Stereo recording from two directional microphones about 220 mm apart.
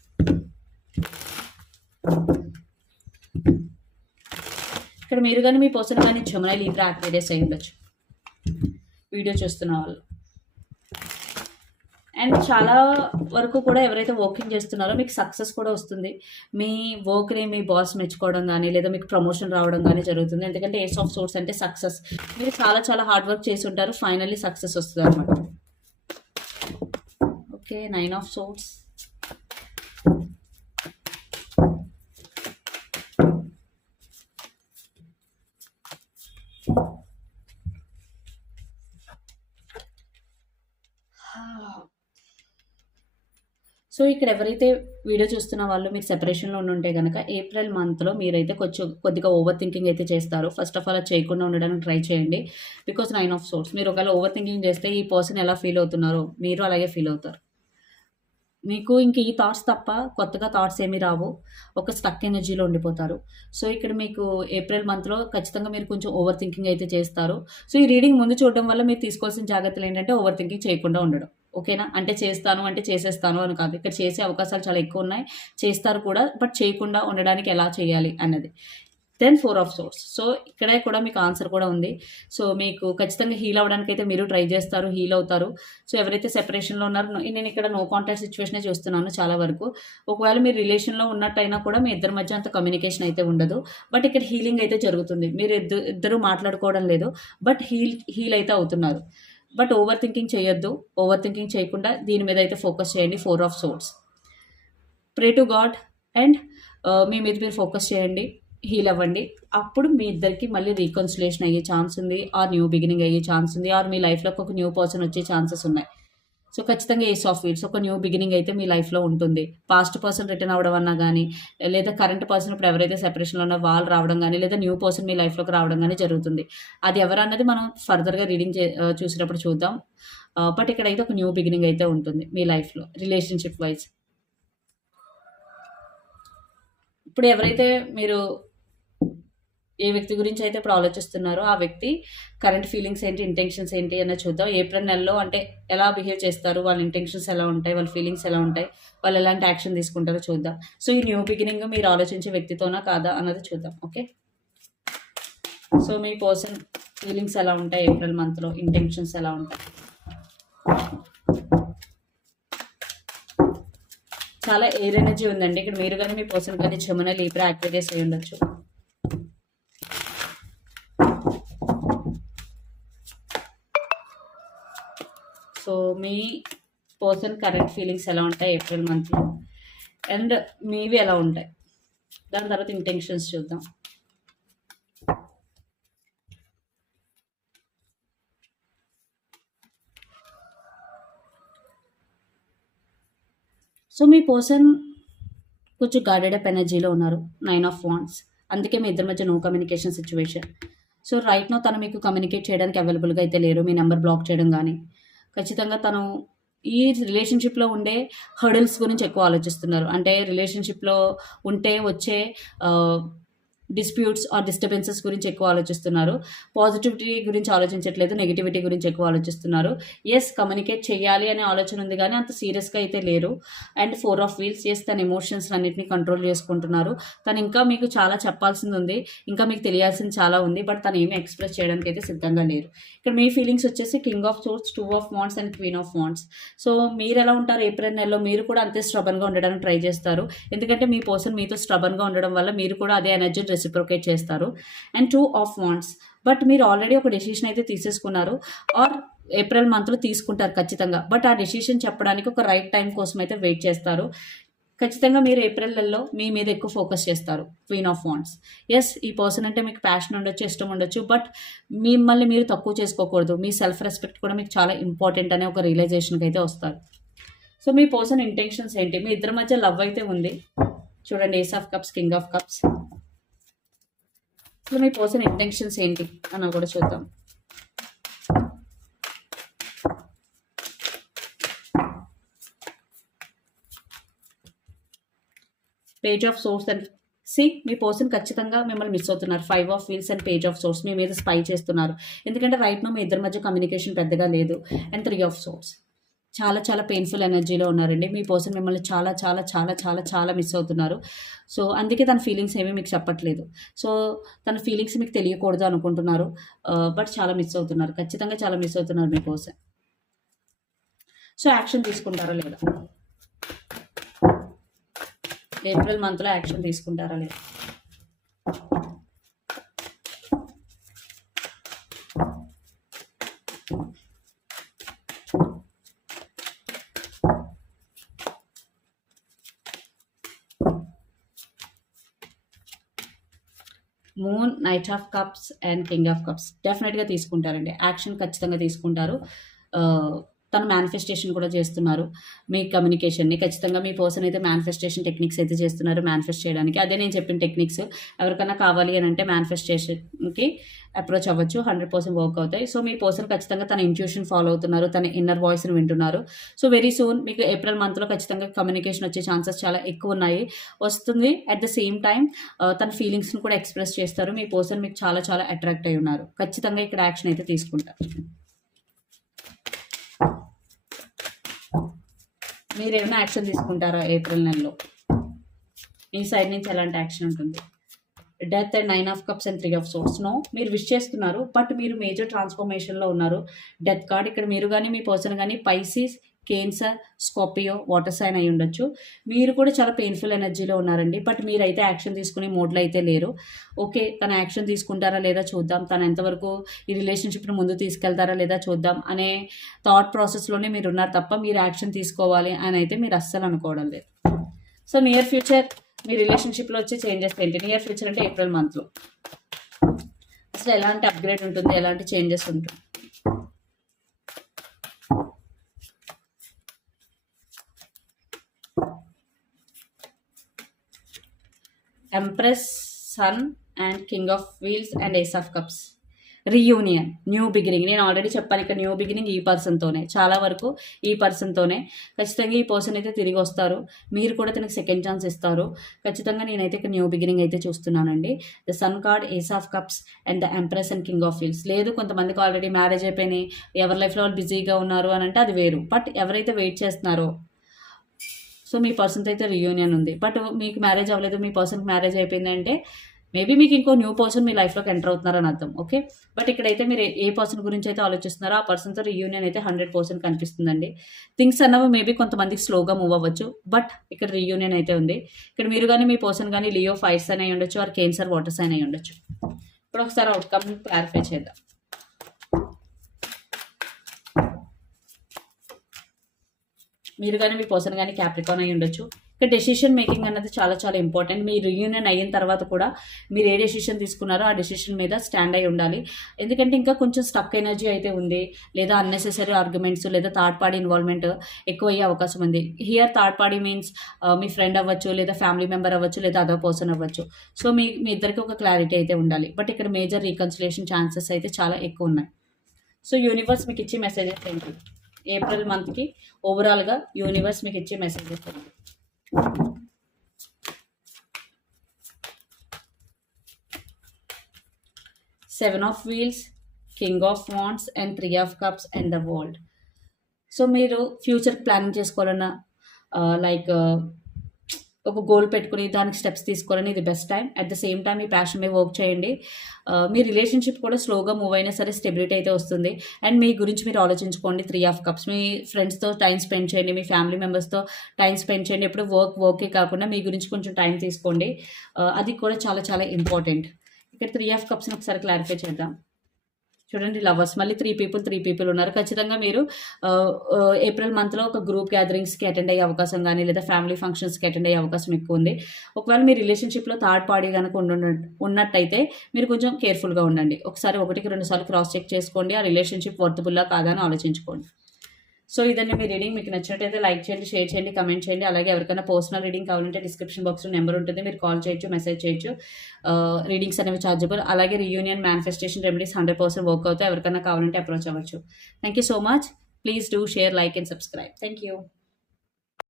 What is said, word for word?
ఇక్కడ మీరు కానీ మీ పర్సన్ కానీ జెమినీ లిబ్రా అక్వేరియస్ అయి ఉండొచ్చు వీడియో చూస్తున్న వాళ్ళు. అండ్ చాలా వరకు కూడా ఎవరైతే వర్కింగ్ చేస్తున్నారో మీకు సక్సెస్ కూడా వస్తుంది. మీ వర్క్ని మీ బాస్ మెచ్చుకోవడం కానీ లేదా మీకు ప్రమోషన్ రావడం కానీ జరుగుతుంది. ఎందుకంటే ఏస్ ఆఫ్ సోర్స్ అంటే సక్సెస్. మీరు చాలా చాలా హార్డ్ వర్క్ చేసి ఉంటారు, ఫైనల్లీ సక్సెస్ వస్తుంది అనమాట. Okay, nine of swords. So ఇక్కడ ఎవరైతే వీడియో చూస్తున్న వాళ్ళు మీరు సెపరేషన్లో ఉంటే కనుక ఏప్రిల్ మంత్లో మీరైతే కొంచెం కొద్దిగా ఓవర్ థింకింగ్ అయితే చేస్తారు. ఫస్ట్ ఆఫ్ ఆల్ అది చేయకుండా ఉండడానికి ట్రై చేయండి. Because nine of swords. మీరు ఒకవేళ ఓవర్ థింకింగ్ చేస్తే ఈ పర్సన్ ఎలా ఫీల్ అవుతున్నారో మీరు అలాగే ఫీల్ అవుతారు. మీకు ఇంక ఈ థాట్స్ తప్ప కొత్తగా థాట్స్ ఏమీ రావు. ఒక స్టక్ ఎనర్జీలో ఉండిపోతారు. సో ఇక్కడ మీకు ఏప్రిల్ మంత్లో ఖచ్చితంగా మీరు కొంచెం ఓవర్ థింకింగ్ అయితే చేస్తారు. సో ఈ రీడింగ్ ముందు చూడడం వల్ల మీరు తీసుకోవాల్సిన జాగ్రత్తలు ఏంటంటే ఓవర్ థింకింగ్ చేయకుండా ఉండడం. ఓకేనా? అంటే చేస్తాను అంటే చేసేస్తాను అని కాదు. ఇక్కడ చేసే అవకాశాలు చాలా ఎక్కువ ఉన్నాయి, చేస్తారు కూడా. బట్ చేయకుండా ఉండడానికి ఎలా చేయాలి అన్నది. Then four of swords. So ఇక్కడే కూడా మీకు ఆన్సర్ కూడా ఉంది. సో మీకు ఖచ్చితంగా హీల్ అవ్వడానికి అయితే మీరు ట్రై చేస్తారు, హీల్ అవుతారు. సో ఎవరైతే సెపరేషన్లో ఉన్నారో, నేను ఇక్కడ నో కాంటాక్ట్ సిచ్యువేషనే చూస్తున్నాను చాలా వరకు. ఒకవేళ మీరు రిలేషన్లో ఉన్నట్టయినా కూడా మీ ఇద్దరి మధ్య అంత కమ్యూనికేషన్ అయితే ఉండదు. బట్ ఇక్కడ హీలింగ్ అయితే జరుగుతుంది. మీరు ఇద్దరు ఇద్దరు మాట్లాడుకోవడం లేదు, బట్ హీల్ హీల్ అయితే అవుతున్నారు. బట్ ఓవర్ థింకింగ్ చేయొద్దు. ఓవర్ థింకింగ్ చేయకుండా దీని మీద అయితే ఫోకస్ చేయండి. Four of swords. Pray to God and మీ మీద మీరు ఫోకస్ చేయండి, హీల్ అవ్వండి. అప్పుడు మీ ఇద్దరికి మళ్ళీ రీకన్సిలేషన్ అయ్యే ఛాన్స్ ఉంది, ఆర్ న్యూ బిగినింగ్ అయ్యే ఛాన్స్ ఉంది, ఆర్ మీ లైఫ్లోకి ఒక న్యూ పర్సన్ వచ్చే ఛాన్సెస్ ఉన్నాయి. సో ఖచ్చితంగా ఏస్ ఆఫ్ వీడ్స్, ఒక న్యూ బిగినింగ్ అయితే మీ లైఫ్లో ఉంటుంది. పాస్ట్ పర్సన్ రిటర్న్ అవ్వడం అన్నా కానీ, లేదా కరెంట్ పర్సన్ ఇప్పుడు ఎవరైతే సెపరేషన్లో ఉన్నారో వాళ్ళు రావడం కానీ, లేదా న్యూ పర్సన్ మీ లైఫ్లోకి రావడం కానీ జరుగుతుంది. అది ఎవరన్నది మనం ఫర్దర్గా రీడింగ్ చూసినప్పుడు చూద్దాం. బట్ ఇక్కడైతే ఒక న్యూ బిగినింగ్ అయితే ఉంటుంది మీ లైఫ్లో రిలేషన్షిప్ వైజ్. ఇప్పుడు ఎవరైతే మీరు ఏ వ్యక్తి గురించి అయితే ఇప్పుడు ఆలోచిస్తున్నారో ఆ వ్యక్తి కరెంట్ ఫీలింగ్స్ ఏంటి, ఇంటెన్షన్స్ ఏంటి అన్నది చూద్దాం. ఏప్రిల్ నెలలో అంటే ఎలా బిహేవ్ చేస్తారు, వాళ్ళ ఇంటెన్షన్స్ ఎలా ఉంటాయి, వాళ్ళ ఫీలింగ్స్ ఎలా ఉంటాయి, వాళ్ళు ఎలాంటి యాక్షన్ తీసుకుంటారో చూద్దాం. సో ఈ న్యూ బిగినింగ్ మీరు ఆలోచించే వ్యక్తితోనా కాదా అన్నది చూద్దాం. ఓకే, సో మీ పర్సన్ ఫీలింగ్స్ ఎలా ఉంటాయి ఏప్రిల్ మంత్లో, ఇంటెన్షన్స్ ఎలా ఉంటాయి. చాలా ఎయిర్ ఎనర్జీ ఉందండి ఇక్కడ. మీరు కానీ మీ పర్సన్ కానీ జెమినీ లిబ్రా అక్వేరియస్ అయి ఉండొచ్చు. సో మీ పర్సన్ కరెంట్ ఫీలింగ్స్ ఎలా ఉంటాయి ఏప్రిల్ మంత్లో, అండ్ మీవి ఎలా ఉంటాయి, దాని తర్వాత ఇంటెన్షన్స్ చూద్దాం. సో మీ పర్సన్ కొంచెం గార్డెడ్ అప్ ఎనర్జీలో ఉన్నారు, నైన్ ఆఫ్ వాండ్స్. అందుకే మీ ఇద్దరి మధ్య no communication situation. So right no తను మీకు కమ్యూనికేట్ చేయడానికి అవైలబుల్గా అయితే లేరు, మీ నెంబర్ బ్లాక్ చేయడం కానీ. ఖచ్చితంగా తను ఈ రిలేషన్షిప్లో ఉండే హర్డిల్స్ గురించి ఎక్కువ ఆలోచిస్తున్నారు. అంటే రిలేషన్షిప్లో ఉంటే వచ్చే డిస్ప్యూట్స్ ఆర్ డిస్టర్బెన్సెస్ గురించి ఎక్కువ ఆలోచిస్తున్నారు. పాజిటివిటీ గురించి ఆలోచించట్లేదు, నెగిటివిటీ గురించి ఎక్కువ ఆలోచిస్తున్నారు. ఎస్, కమ్యూనికేట్ చేయాలి అనే ఆలోచన ఉంది కానీ అంత సీరియస్గా అయితే లేరు. And four of wheels, yes తన ఎమోషన్స్ అన్నింటినీ కంట్రోల్ చేసుకుంటున్నారు. తను ఇంకా మీకు చాలా చెప్పాల్సింది ఉంది, ఇంకా మీకు తెలియాల్సింది చాలా ఉంది, బట్ తను ఏమీ ఎక్స్ప్రెస్ చేయడానికి అయితే సిద్ధంగా లేరు. ఇక్కడ మీ ఫీలింగ్స్ వచ్చేసి king of swords, two of wands and queen of wands. So మీరు ఎలా ఉంటారు ఏప్రిల్ నెలలో, మీరు కూడా అంతే స్ట్రబన్గా ఉండడానికి ట్రై చేస్తారు. ఎందుకంటే మీ పర్సన్ మీతో స్ట్రబన్గా ఉండడం వల్ల మీరు కూడా అదే ఎనర్జీని రెసిప్రొకేట్ చేస్తారు. And two of wands, but మీరు ఆల్రెడీ ఒక డెసిషన్ అయితే తీసేసుకున్నారు, ఆర్ ఏప్రిల్ మంత్లో తీసుకుంటారు ఖచ్చితంగా. బట్ ఆ డెసిషన్ చెప్పడానికి ఒక రైట్ టైం కోసం అయితే వెయిట్ చేస్తారు. ఖచ్చితంగా మీరు ఏప్రిల్ నెలలో మీ మీద ఎక్కువ ఫోకస్ చేస్తారు. క్వీన్ ఆఫ్ వాండ్స్, ఎస్ ఈ పర్సన్ అంటే మీకు ప్యాషన్ ఉండొచ్చు, ఇష్టం ఉండొచ్చు, బట్ మిమ్మల్ని మీరు తక్కువ చేసుకోకూడదు. మీ సెల్ఫ్ రెస్పెక్ట్ కూడా మీకు చాలా ఇంపార్టెంట్ అనే ఒక రియలైజేషన్కి అయితే వస్తారు. సో మీ పర్సన్ ఇంటెన్షన్స్ ఏంటి, మీ ఇద్దరి మధ్య లవ్ అయితే ఉంది. చూడండి, ace of cups, king of cups. So me person intentions ఏంటి అని కూడా చూద్దాం. Page of swords and C, me person ఖచ్చితంగా మిమ్మల్ని మిస్ అవుతున్నారు. Five of wheels and page of swords, మీ మీద స్పై చేస్తున్నారు. ఎందుకంటే రైట్ నో మీ ఇద్దరి మధ్య కమ్యూనికేషన్ పెద్దగా లేదు. అండ్ త్రీ ఆఫ్ సోర్స్, చాలా చాలా పెయిన్ఫుల్ ఎనర్జీలో ఉన్నారండి. మీ పర్సన్ మిమ్మల్ని చాలా చాలా చాలా చాలా చాలా మిస్ అవుతున్నారు. సో అందుకే తన ఫీలింగ్స్ ఏమీ మీకు చెప్పట్లేదు. సో తన ఫీలింగ్స్ మీకు తెలియకూడదు అనుకుంటున్నారు, బట్ చాలా మిస్ అవుతున్నారు. ఖచ్చితంగా చాలా మిస్ అవుతున్నారు మీ పర్సన్. సో యాక్షన్ తీసుకుంటారా లేదా, ఏప్రిల్ మంత్లో యాక్షన్ తీసుకుంటారా లేదా. Moon, knight of cups and king of cups. డెఫినెట్గా తీసుకుంటారండి, యాక్షన్ ఖచ్చితంగా తీసుకుంటారు. తను మేనిఫెస్టేషన్ కూడా చేస్తున్నారు మీ కమ్యూనికేషన్ని. ఖచ్చితంగా మీ పర్సన్ అయితే మేనిఫెస్టేషన్ టెక్నిక్స్ అయితే చేస్తున్నారు మేనిఫెస్ట్ చేయడానికి. అదే నేను చెప్పిన టెక్నిక్స్ ఎవరికైనా కావాలి అని అంటే మేనిఫెస్టేషన్కి అప్రోచ్ అవ్వచ్చు, హండ్రెడ్ పర్సెంట్ వర్క్ అవుతాయి. సో మీ పర్సన్ ఖచ్చితంగా తన ఇంట్యూషన్ ఫాలో అవుతున్నారు, తన ఇన్నర్ వాయిస్ని వింటున్నారు. సో వెరీ సూన్ మీకు ఏప్రిల్ మంత్లో ఖచ్చితంగా కమ్యూనికేషన్ వచ్చే ఛాన్సెస్ చాలా ఎక్కువ ఉన్నాయి, వస్తుంది. అట్ ద సేమ్ టైం తన ఫీలింగ్స్ని కూడా ఎక్స్ప్రెస్ చేస్తారు. మీ పర్సన్ మీకు చాలా చాలా అట్రాక్ట్ అయి ఉన్నారు. ఖచ్చితంగా ఇక్కడ యాక్షన్ అయితే తీసుకుంటారు. మీరు ఏమైనా యాక్షన్ తీసుకుంటారా ఏప్రిల్ నెలలో? మీ సైడ్ నుంచి ఎలాంటి యాక్షన్ ఉంటుంది? Death and nine of cups and three of swords. No, మీరు విష్ చేస్తున్నారు బట్ మీరు మేజర్ ట్రాన్స్ఫర్మేషన్లో ఉన్నారు. డెత్ కార్డ్ ఇక్కడ మీరు కానీ మీ పర్సన్ కానీ Pisces, cancer, Scorpio, water sign అయి ఉండొచ్చు. మీరు కూడా చాలా పెయిన్ఫుల్ ఎనర్జీలో ఉన్నారండి, బట్ మీరైతే యాక్షన్ తీసుకునే మోడ్లో అయితే లేరు. ఓకే, తన యాక్షన్ తీసుకుంటారా లేదా చూద్దాం, తను ఎంతవరకు ఈ రిలేషన్షిప్ని ముందు తీసుకెళ్తారా లేదా చూద్దాం అనే థాట్ ప్రాసెస్లోనే మీరు ఉన్నారు తప్ప మీరు యాక్షన్ తీసుకోవాలి అని అయితే మీరు అస్సలు అనుకోవడం లేదు. సో నియర్ ఫ్యూచర్ మీ రిలేషన్షిప్లో వచ్చే చేంజెస్ ఏంటి? నియర్ ఫ్యూచర్ అంటే ఏప్రిల్ మంత్లో అసలు ఎలాంటి అప్గ్రేడ్ ఉంటుంది, ఎలాంటి చేంజెస్ ఉంటుంది? Empress, sun and king of wheels and ace of cups. Reunion, new beginning. నేను ఆల్రెడీ చెప్పాను ఇక్కడ న్యూ బిగినింగ్ ఈ పర్సన్తోనే, చాలా వరకు ఈ పర్సన్తోనే. ఖచ్చితంగా ఈ పర్సన్ అయితే తిరిగి వస్తారు, మీరు కూడా తనకి సెకండ్ ఛాన్స్ ఇస్తారు. ఖచ్చితంగా నేనైతే ఇక్కడ న్యూ బిగినింగ్ అయితే చూస్తున్నానండి. The sun card, ace of cups and the empress and king of wheels. లేదు కొంతమందికి ఆల్రెడీ మ్యారేజ్ అయిపోయినాయి, ఎవరి లైఫ్లో వాళ్ళు బిజీగా ఉన్నారు అని అంటే అది వేరు. బట్ ఎవరైతే వెయిట్ చేస్తున్నారో, సో మీ పర్సన్తో అయితే రీయూనియన్ ఉంది. బట్ మీకు మ్యారేజ్ అవ్వలేదు, మీ పర్సన్కి మ్యారేజ్ అయిపోయింది అంటే మేబీ మీకు ఇంకో న్యూ పర్సన్ మీ లైఫ్లోకి ఎంటర్ అవుతున్నారని అర్థం. ఓకే, బట్ ఇక్కడైతే మీరు ఏ పర్సన్ గురించి అయితే ఆలోచిస్తున్నారో ఆ పర్సన్తో రీయూనియన్ అయితే హండ్రెడ్ పర్సెంట్ కనిపిస్తుందండి. థింగ్స్ అన్నవి మేబీ కొంతమందికి స్లోగా మూవ్ అవ్వచ్చు, బట్ ఇక్కడ రీయూనియన్ అయితే ఉంది. ఇక్కడ మీరు కానీ మీ పర్సన్ కానీ లియో ఫైర్ సైన్ అయి ఉండొచ్చు, ఆర్ కేన్సర్ వాటర్ సైన్ అయి ఉండొచ్చు. ఇప్పుడు ఒకసారి అవుట్కమ్ క్లారిఫై చేద్దాం. మీరు కానీ మీ పర్సన్ కానీ క్యాప్రికాన్ అయి ఉండొచ్చు. ఇక్కడ డెసిషన్ మేకింగ్ అన్నది చాలా చాలా ఇంపార్టెంట్. మీ రీయూనియన్ అయిన తర్వాత కూడా మీరు ఏ డెసిషన్ తీసుకున్నారో ఆ డెసిషన్ మీద స్టాండ్ అయి ఉండాలి. ఎందుకంటే ఇంకా కొంచెం స్టక్ ఎనర్జీ అయితే ఉంది, లేదా అన్నెసెసరీ ఆర్గ్యుమెంట్స్ లేదా థర్డ్ పార్టీ ఇన్వాల్వ్మెంట్ ఎక్కువ అయ్యే అవకాశం ఉంది. Here third party means me friend అవ్వచ్చు, లేదా ఫ్యామిలీ మెంబర్ అవ్వచ్చు, లేదా అదర్ పర్సన్ అవ్వచ్చు. సో మీ మీ ఇద్దరికి ఒక క్లారిటీ అయితే ఉండాలి. బట్ ఇక్కడ మేజర్ రీకన్సిలేషన్ ఛాన్సెస్ అయితే చాలా ఎక్కువ ఉన్నాయి. సో యూనివర్స్ మీకు ఇచ్చే మెసేజెస్ ఏంటి ఏప్రిల్ మంత్కి? ఓవరాల్గా యూనివర్స్ మీకు ఇచ్చే మెసేజెస్ ఏంటి? Seven of wheels, king of wands and three of cups and the world. So మీరు ఫ్యూచర్ ప్లానింగ్ చేసుకోవాలన్నా, లైక్ ఒక గోల్ పెట్టుకుని దానికి స్టెప్స్ తీసుకోవాలని ఇది best time. At the same time me passion మీద వర్క్ చేయండి. మీ రిలేషన్షిప్ కూడా స్లోగా మూవ్ అయినా సరే స్టెబిలిటీ అయితే వస్తుంది. అండ్ మీ గురించి మీరు ఆలోచించుకోండి. త్రీ ఆఫ్ కప్స్, మీ ఫ్రెండ్స్తో టైం స్పెండ్ చేయండి, మీ ఫ్యామిలీ మెంబర్స్తో టైం స్పెండ్ చేయండి. ఎప్పుడు వర్క్ వర్కే కాకుండా మీ గురించి కొంచెం టైం తీసుకోండి, అది కూడా చాలా చాలా ఇంపార్టెంట్. ఇక్కడ త్రీ ఆఫ్ కప్స్ని ఒకసారి క్లారిఫై చేద్దాం. చూడండి, లవర్స్, మళ్ళీ త్రీ పీపుల్ త్రీ పీపుల్ ఉన్నారు. ఖచ్చితంగా మీరు ఏప్రిల్ మంత్లో ఒక గ్రూప్ గ్యాదరింగ్స్కి అటెండ్ అయ్యే అవకాశం కానీ, లేదా ఫ్యామిలీ ఫంక్షన్స్కి అటెండ్ అయ్యే అవకాశం ఎక్కువ ఉంది. ఒకవేళ మీ రిలేషన్షిప్లో థర్డ్ పార్టీ కనుక ఉన్నట్టయితే మీరు కొంచెం కేర్ఫుల్గా ఉండండి. ఒకసారి ఒకటికి రెండు సార్లు క్రాస్ చెక్ చేసుకోండి, ఆ రిలేషన్షిప్ వర్తబుల్లా కాదా అని ఆలోచించుకోండి. సో ఇదండి మీ రీడింగ్. మీకు నచ్చినట్టయితే లైక్ చేయండి, షేర్ చేయండి, కమెంట్ చేయండి. అలాగే ఎవరికైనా పర్సనల్ రీడింగ్ కావాలంటే డిస్క్రిప్షన్ బాక్స్లో నెంబర్ ఉంటుంది, మీరు కాల్ చేయొచ్చు, మెసేజ్ చేయొచ్చు. రీడింగ్స్ అనేవి ఛార్జబుల్. అలాగే reunion manifestation remedies hundred percent work అవుతాయి. ఎవరికైనా కావాలంటే అప్రోచ్ అవ్వచ్చు. Thank you so much. Please do share, like and subscribe. Thank you.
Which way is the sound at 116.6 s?
25° right (ahead or behind).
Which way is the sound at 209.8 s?
20° right (ahead or behind).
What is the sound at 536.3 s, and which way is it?
Speech, 20° right (ahead or behind).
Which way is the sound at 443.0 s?
20° right (ahead or behind).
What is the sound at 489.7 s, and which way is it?
A woman's voice, 20° right (ahead or behind).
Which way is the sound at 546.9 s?
20° right (ahead or behind).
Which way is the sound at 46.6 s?
20° right (ahead or behind).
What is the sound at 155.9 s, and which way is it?
Speech, 20° right (ahead or behind).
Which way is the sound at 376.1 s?
25° right (ahead or behind).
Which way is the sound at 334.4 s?
20° right (ahead or behind).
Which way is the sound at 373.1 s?
20° right (ahead or behind).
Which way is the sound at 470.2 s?
20° right (ahead or behind).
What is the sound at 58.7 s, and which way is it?
Speech, 20° right (ahead or behind).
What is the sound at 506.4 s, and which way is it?
Speech, 20° right (ahead or behind).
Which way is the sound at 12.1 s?
20° right (ahead or behind).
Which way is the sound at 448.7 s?
25° right (ahead or behind).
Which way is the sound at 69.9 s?
25° right (ahead or behind).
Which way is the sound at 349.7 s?
20° right (ahead or behind).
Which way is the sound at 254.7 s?
20° right (ahead or behind).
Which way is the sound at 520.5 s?
20° right (ahead or behind).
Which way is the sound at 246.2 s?
20° right (ahead or behind).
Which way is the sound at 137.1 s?
20° right (ahead or behind).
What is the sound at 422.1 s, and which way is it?
A woman's voice, 20° right (ahead or behind).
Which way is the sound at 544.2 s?
20° right (ahead or behind).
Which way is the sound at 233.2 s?
20° right (ahead or behind).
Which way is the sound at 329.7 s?
Centre (ahead or behind).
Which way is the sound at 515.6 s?
20° right (ahead or behind).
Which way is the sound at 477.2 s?
20° right (ahead or behind).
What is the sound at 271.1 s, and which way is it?
Speech, 20° right (ahead or behind).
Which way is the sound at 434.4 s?
20° right (ahead or behind).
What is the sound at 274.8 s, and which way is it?
Speech, 20° right (ahead or behind).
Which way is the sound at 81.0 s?
20° right (ahead or behind).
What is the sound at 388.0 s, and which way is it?
Speech, 20° right (ahead or behind).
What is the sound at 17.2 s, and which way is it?
Speech, 20° right (ahead or behind).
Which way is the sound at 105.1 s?
20° right (ahead or behind).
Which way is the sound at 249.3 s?
20° right (ahead or behind).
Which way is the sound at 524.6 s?
25° right (ahead or behind).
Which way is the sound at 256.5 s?
25° right (ahead or behind).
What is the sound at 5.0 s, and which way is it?
Speech, 20° right (ahead or behind).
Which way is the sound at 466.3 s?
20° right (ahead or behind).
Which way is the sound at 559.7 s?
25° right (ahead or behind).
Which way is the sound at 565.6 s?
20° right (ahead or behind).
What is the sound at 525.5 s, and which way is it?
Speech, 20° right (ahead or behind).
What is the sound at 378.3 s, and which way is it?
Speech, 20° right (ahead or behind).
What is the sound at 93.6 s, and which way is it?
Speech, 20° right (ahead or behind).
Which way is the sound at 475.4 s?
10° right (ahead or behind).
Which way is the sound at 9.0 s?
20° right (ahead or behind).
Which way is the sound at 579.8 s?
25° right (ahead or behind).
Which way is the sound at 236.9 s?
20° right (ahead or behind).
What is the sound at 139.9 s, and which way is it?
Speech, 20° right (ahead or behind).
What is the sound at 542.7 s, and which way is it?
Speech, 20° right (ahead or behind).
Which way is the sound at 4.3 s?
5° right (ahead or behind).